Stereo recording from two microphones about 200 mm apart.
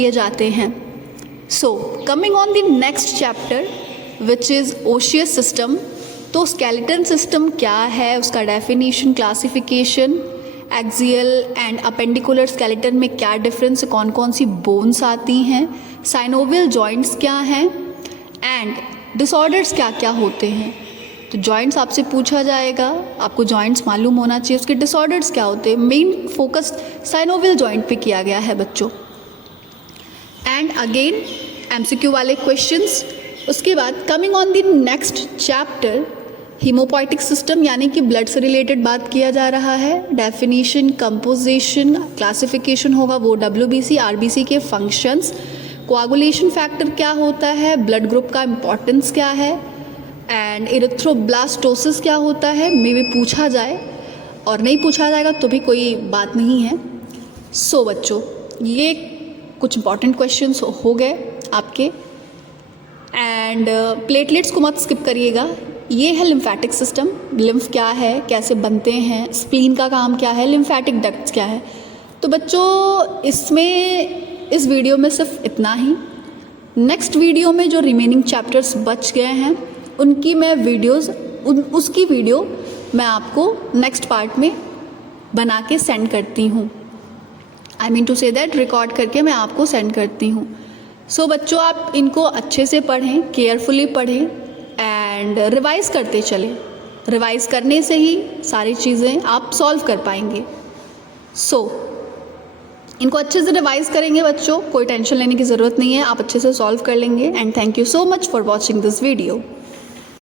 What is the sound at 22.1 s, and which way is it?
A woman's voice, 35° right (ahead or behind).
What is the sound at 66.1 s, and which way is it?
A woman's voice, 30° right (ahead or behind).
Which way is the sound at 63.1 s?
35° right (ahead or behind).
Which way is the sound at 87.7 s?
30° right (ahead or behind).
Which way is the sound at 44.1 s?
35° right (ahead or behind).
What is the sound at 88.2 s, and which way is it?
A woman's voice, 35° right (ahead or behind).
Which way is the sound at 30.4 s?
40° right (ahead or behind).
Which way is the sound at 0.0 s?
40° right (ahead or behind).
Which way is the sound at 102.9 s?
25° right (ahead or behind).